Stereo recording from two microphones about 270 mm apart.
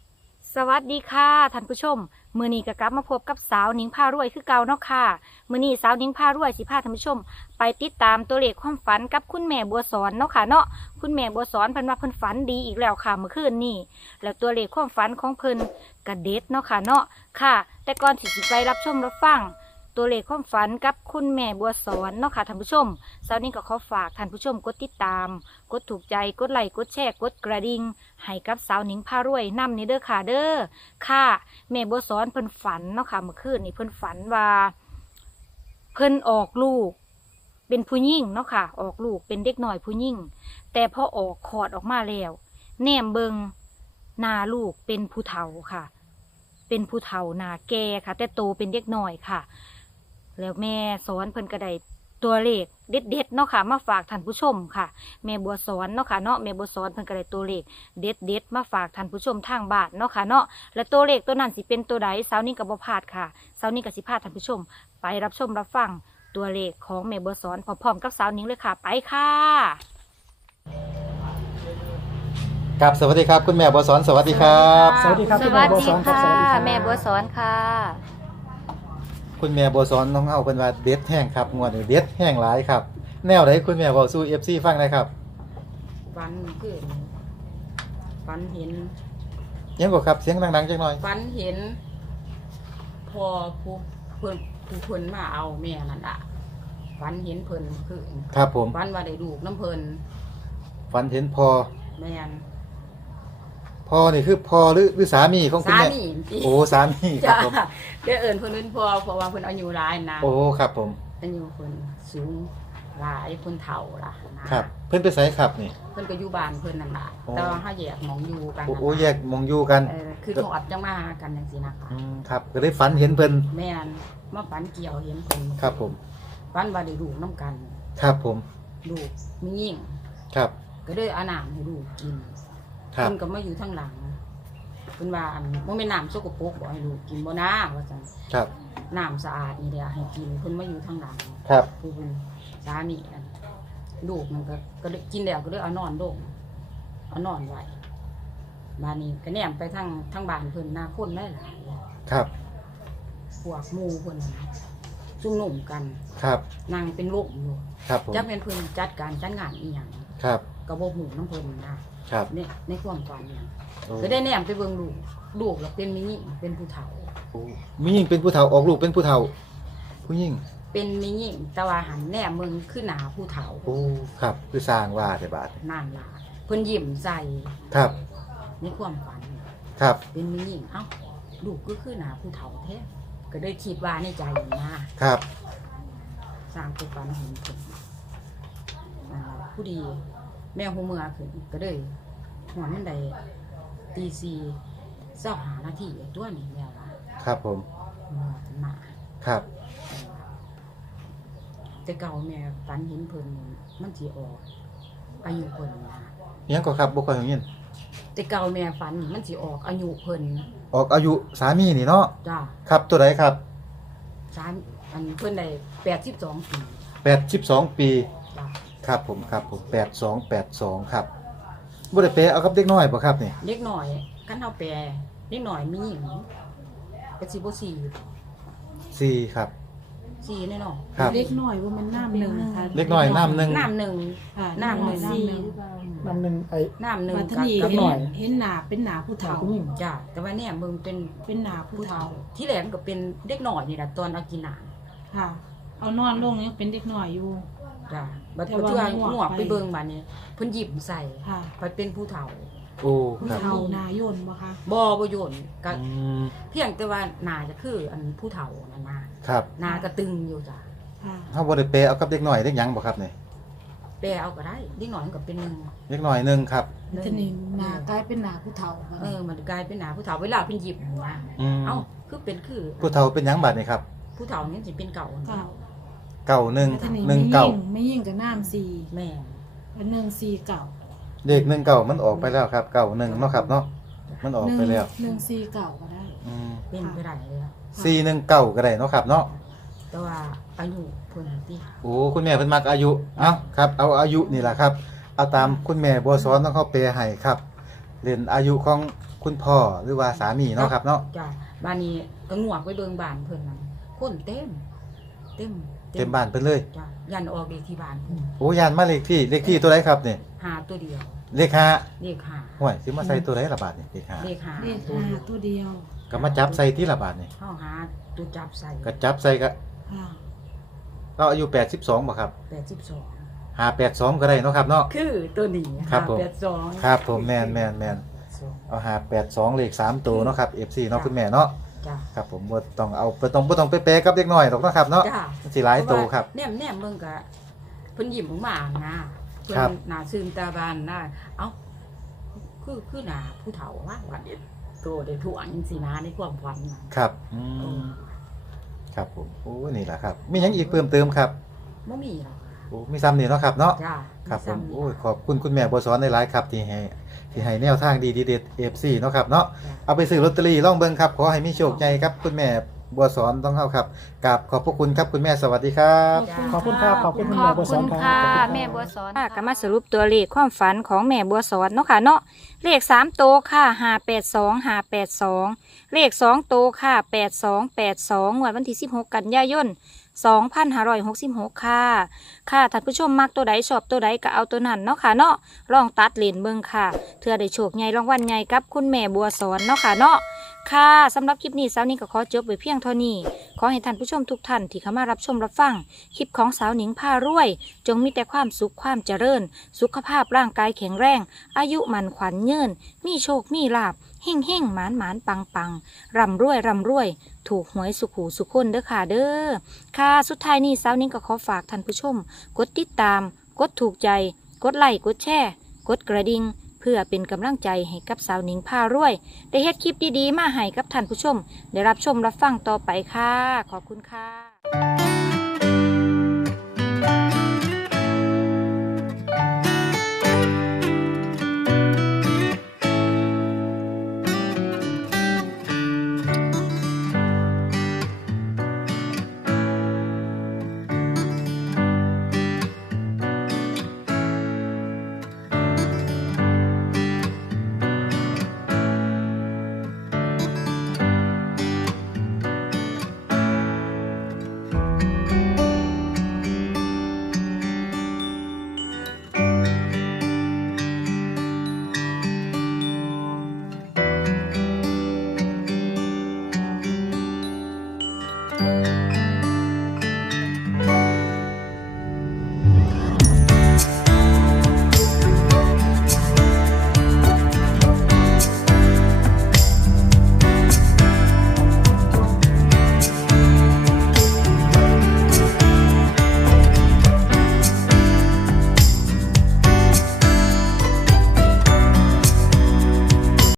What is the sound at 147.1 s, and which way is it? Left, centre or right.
A woman's voice, centre.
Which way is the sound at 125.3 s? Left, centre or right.
Centre.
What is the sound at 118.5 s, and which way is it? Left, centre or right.
A woman's voice, centre.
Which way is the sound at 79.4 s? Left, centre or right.
Centre.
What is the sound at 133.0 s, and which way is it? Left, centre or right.
Speech, centre.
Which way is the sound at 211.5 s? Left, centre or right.
Centre.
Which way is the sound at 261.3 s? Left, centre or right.
Centre.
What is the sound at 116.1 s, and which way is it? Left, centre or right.
A woman's voice, centre.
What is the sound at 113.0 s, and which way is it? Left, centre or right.
A woman's voice, centre.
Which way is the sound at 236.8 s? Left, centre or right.
Centre.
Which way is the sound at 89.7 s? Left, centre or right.
Centre.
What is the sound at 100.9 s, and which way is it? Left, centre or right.
A woman's voice, centre.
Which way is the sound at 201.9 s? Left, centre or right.
Centre.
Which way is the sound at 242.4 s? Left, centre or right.
Centre.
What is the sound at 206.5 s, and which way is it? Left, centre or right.
A woman's voice, centre.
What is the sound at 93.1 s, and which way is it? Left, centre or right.
A man's voice, centre.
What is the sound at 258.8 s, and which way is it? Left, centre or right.
Speech, centre.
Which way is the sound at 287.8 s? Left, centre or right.
Centre.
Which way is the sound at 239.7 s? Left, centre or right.
Centre.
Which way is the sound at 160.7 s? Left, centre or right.
Centre.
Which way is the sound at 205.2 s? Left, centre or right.
Centre.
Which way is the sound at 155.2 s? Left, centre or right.
Centre.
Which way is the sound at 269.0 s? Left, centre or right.
Centre.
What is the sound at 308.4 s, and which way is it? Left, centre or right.
Speech, centre.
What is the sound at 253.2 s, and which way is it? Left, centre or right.
Speech, centre.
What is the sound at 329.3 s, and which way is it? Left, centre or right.
Speech, centre.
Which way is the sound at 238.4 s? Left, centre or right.
Right.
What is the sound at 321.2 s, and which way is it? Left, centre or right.
Speech, centre.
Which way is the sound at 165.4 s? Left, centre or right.
Centre.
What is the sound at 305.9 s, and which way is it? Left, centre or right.
Speech, centre.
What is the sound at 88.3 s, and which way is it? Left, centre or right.
Speech, centre.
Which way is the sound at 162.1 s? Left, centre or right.
Centre.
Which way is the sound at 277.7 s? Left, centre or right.
Right.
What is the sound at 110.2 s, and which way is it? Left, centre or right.
Speech, centre.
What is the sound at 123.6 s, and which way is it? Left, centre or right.
Speech, centre.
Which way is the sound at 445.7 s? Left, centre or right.
Centre.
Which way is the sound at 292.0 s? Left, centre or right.
Centre.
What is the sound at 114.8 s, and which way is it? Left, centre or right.
Speech, right.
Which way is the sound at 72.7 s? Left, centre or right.
Centre.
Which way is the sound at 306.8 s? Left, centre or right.
Centre.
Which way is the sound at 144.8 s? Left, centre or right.
Centre.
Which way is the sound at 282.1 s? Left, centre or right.
Centre.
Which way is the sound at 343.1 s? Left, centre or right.
Centre.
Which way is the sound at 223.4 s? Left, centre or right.
Centre.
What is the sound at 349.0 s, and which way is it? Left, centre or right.
Speech, centre.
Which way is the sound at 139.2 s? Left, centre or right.
Centre.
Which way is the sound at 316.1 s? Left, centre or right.
Centre.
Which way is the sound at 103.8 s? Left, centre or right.
Centre.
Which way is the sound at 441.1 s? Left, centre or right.
Centre.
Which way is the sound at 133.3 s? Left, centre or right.
Centre.